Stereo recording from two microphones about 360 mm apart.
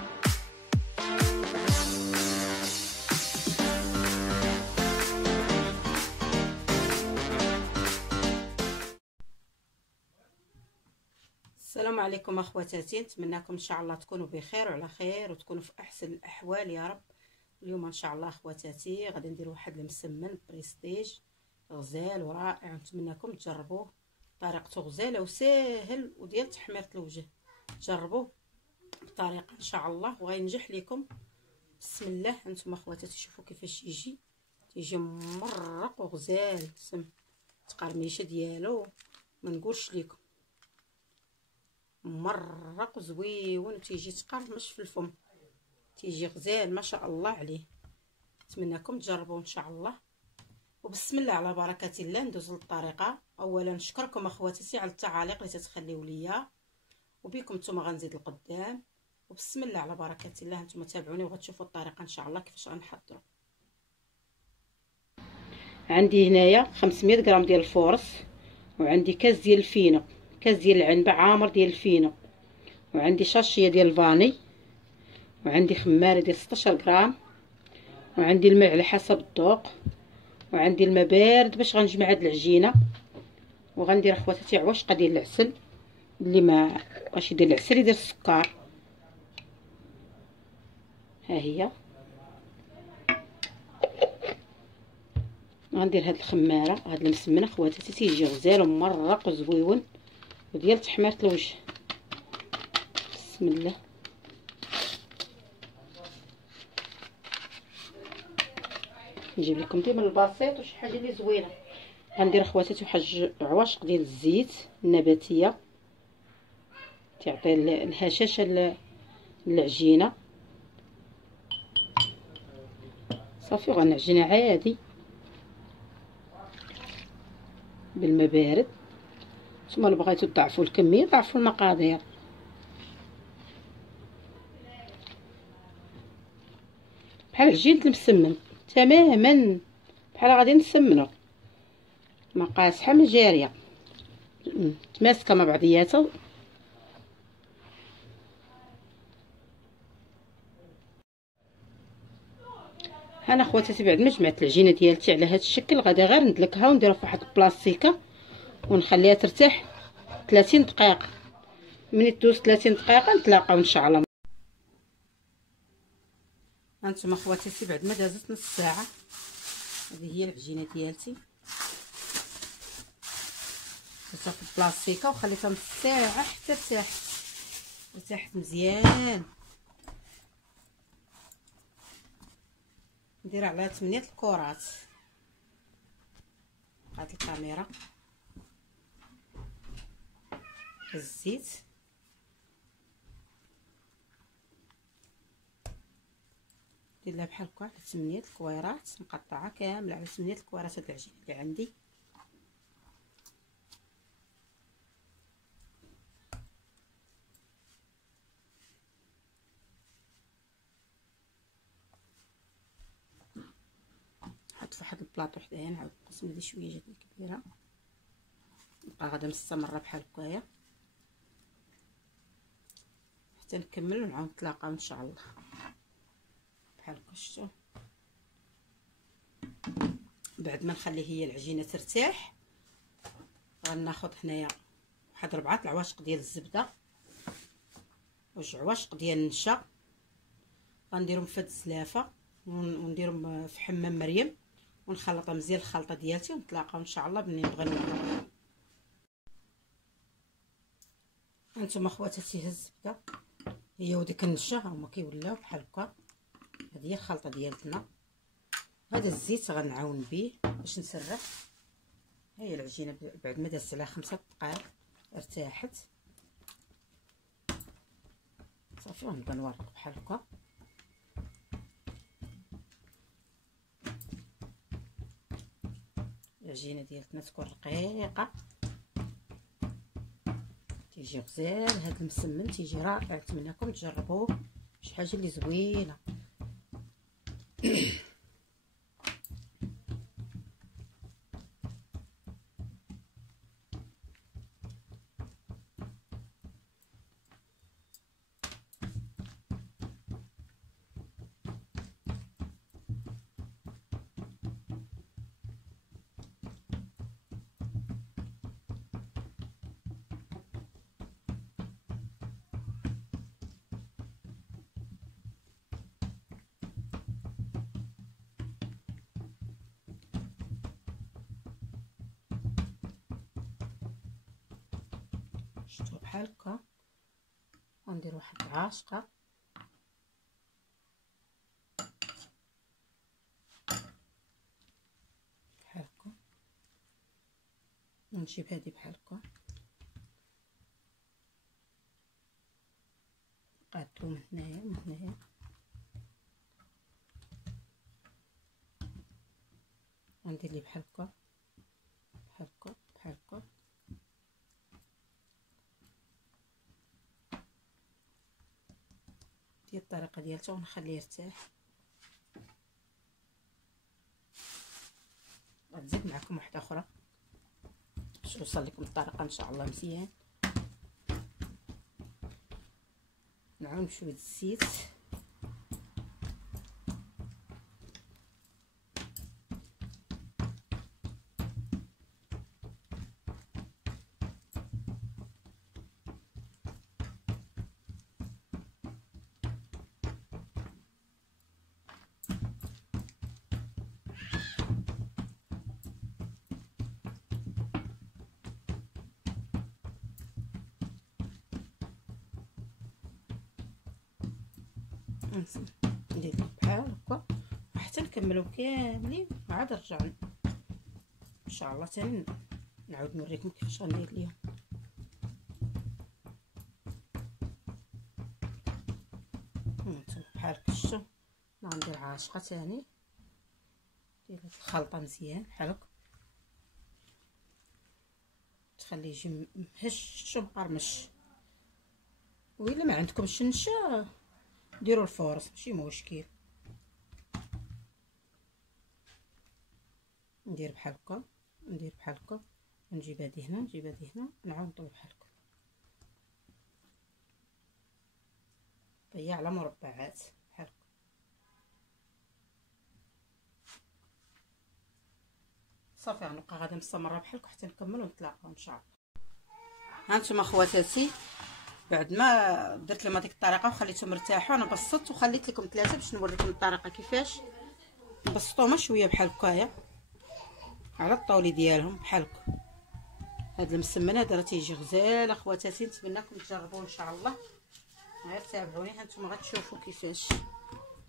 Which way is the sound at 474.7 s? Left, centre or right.
Left.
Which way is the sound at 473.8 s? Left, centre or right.
Centre.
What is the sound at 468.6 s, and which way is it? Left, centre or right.
Speech, centre.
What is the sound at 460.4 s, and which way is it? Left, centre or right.
Speech, centre.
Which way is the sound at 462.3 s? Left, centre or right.
Centre.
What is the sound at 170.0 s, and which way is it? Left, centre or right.
Speech, centre.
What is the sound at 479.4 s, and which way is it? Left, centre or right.
Speech, centre.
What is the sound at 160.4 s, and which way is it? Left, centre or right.
Speech, centre.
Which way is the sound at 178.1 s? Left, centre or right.
Centre.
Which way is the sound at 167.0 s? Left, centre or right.
Left.